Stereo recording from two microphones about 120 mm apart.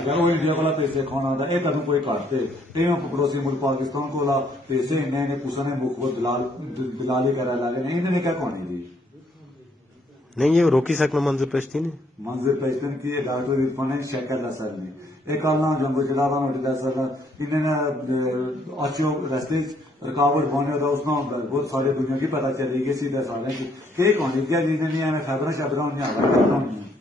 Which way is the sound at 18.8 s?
30° right (ahead or behind).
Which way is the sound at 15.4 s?
30° right (ahead or behind).